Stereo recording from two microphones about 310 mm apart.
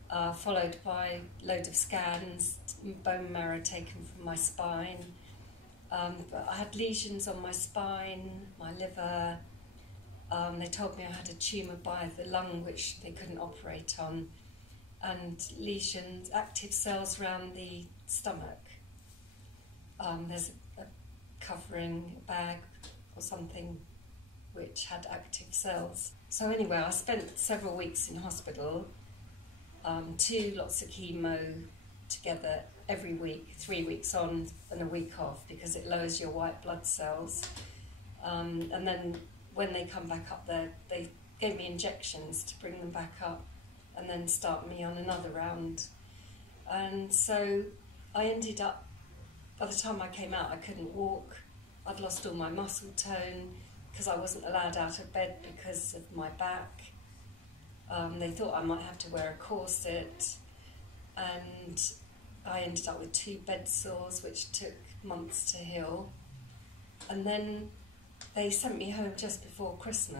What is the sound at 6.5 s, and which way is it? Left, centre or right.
Speech, centre.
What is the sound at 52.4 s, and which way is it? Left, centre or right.
Speech, left.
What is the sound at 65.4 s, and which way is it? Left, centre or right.
Speech, left.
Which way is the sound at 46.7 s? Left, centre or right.
Left.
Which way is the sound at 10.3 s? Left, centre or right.
Centre.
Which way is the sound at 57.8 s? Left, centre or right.
Left.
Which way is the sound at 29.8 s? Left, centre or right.
Centre.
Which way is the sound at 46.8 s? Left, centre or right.
Centre.